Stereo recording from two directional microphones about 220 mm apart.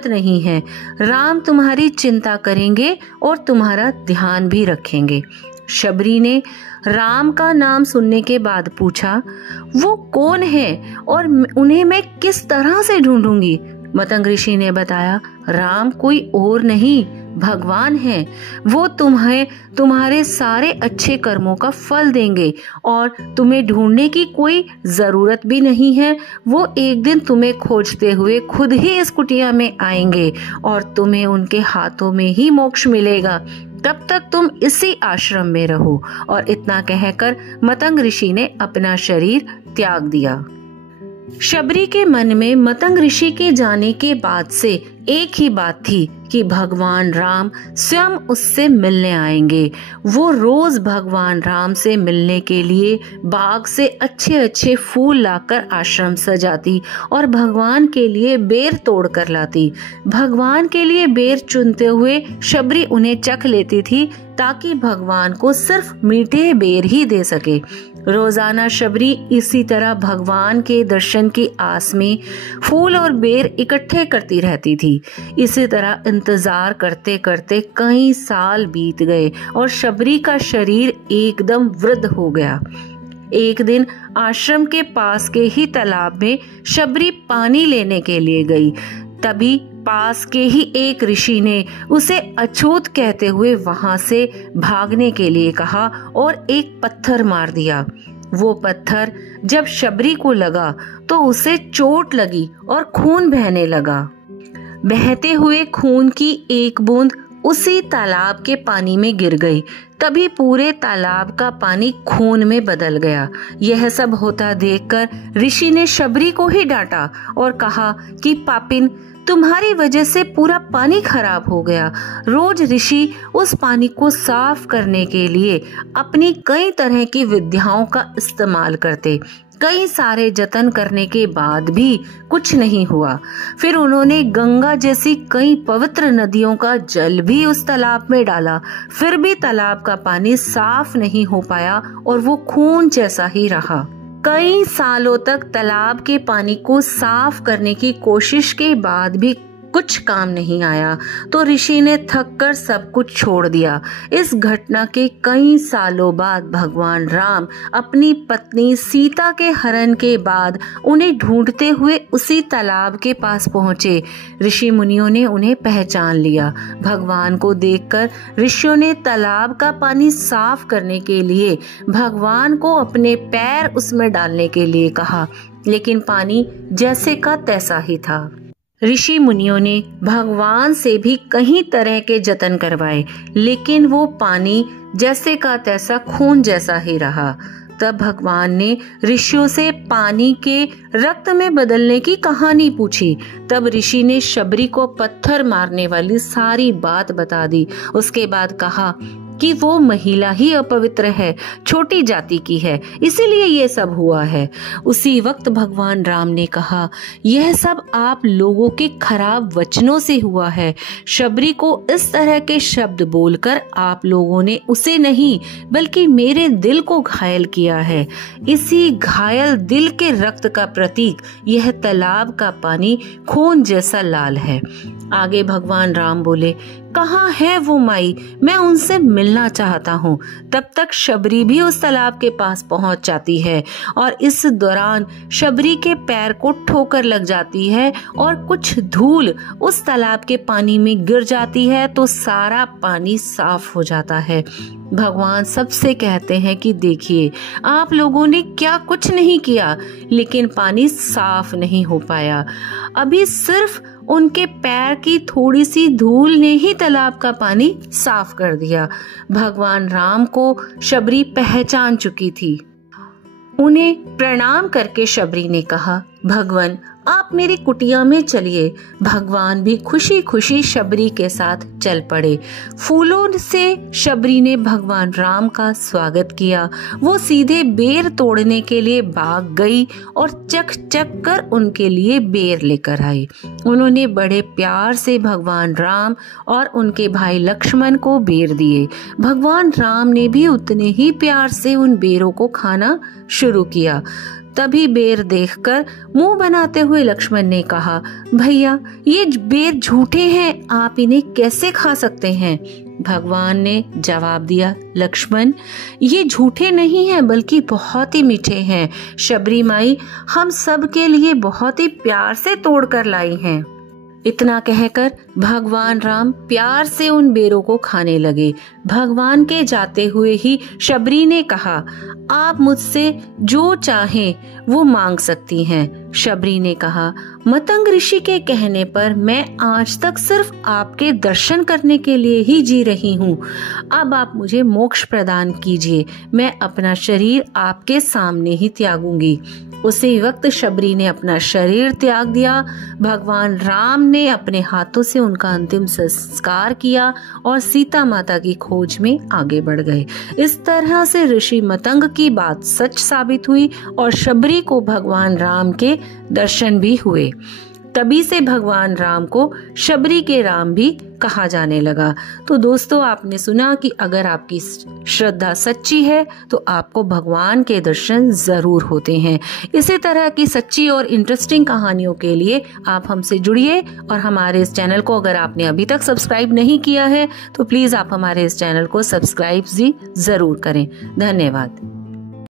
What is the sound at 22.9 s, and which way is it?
A woman's voice, 30° right (ahead or behind).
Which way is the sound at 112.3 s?
15° right (ahead or behind).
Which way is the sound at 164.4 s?
35° right (ahead or behind).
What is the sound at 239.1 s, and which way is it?
A woman's voice, 35° right (ahead or behind).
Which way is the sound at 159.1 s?
25° right (ahead or behind).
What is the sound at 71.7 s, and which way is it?
A woman's voice, 35° right (ahead or behind).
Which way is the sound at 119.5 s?
35° right (ahead or behind).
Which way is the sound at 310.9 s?
30° right (ahead or behind).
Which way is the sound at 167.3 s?
35° right (ahead or behind).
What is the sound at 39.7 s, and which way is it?
Speech, 30° right (ahead or behind).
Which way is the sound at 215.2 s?
45° right (ahead or behind).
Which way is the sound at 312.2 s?
10° right (ahead or behind).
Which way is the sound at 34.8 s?
30° right (ahead or behind).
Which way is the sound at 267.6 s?
25° right (ahead or behind).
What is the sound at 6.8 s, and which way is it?
A woman's voice, 25° right (ahead or behind).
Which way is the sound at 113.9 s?
35° right (ahead or behind).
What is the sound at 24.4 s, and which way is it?
Speech, 35° right (ahead or behind).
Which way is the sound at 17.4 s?
35° right (ahead or behind).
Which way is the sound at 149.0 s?
20° right (ahead or behind).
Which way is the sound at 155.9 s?
20° right (ahead or behind).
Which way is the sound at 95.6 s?
35° right (ahead or behind).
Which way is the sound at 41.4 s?
40° right (ahead or behind).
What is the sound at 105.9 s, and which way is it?
Speech, 20° right (ahead or behind).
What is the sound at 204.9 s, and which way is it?
Speech, 45° right (ahead or behind).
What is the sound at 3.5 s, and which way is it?
A woman's voice, 30° right (ahead or behind).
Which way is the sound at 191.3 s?
20° right (ahead or behind).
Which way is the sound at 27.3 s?
35° right (ahead or behind).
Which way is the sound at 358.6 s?
40° right (ahead or behind).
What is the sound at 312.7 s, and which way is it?
Speech, 25° right (ahead or behind).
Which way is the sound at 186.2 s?
20° right (ahead or behind).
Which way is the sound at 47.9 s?
35° right (ahead or behind).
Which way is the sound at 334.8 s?
40° right (ahead or behind).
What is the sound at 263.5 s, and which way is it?
Speech, 20° right (ahead or behind).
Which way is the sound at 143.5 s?
30° right (ahead or behind).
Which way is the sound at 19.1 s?
30° right (ahead or behind).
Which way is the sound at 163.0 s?
35° right (ahead or behind).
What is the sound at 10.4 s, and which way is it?
A woman's voice, 35° right (ahead or behind).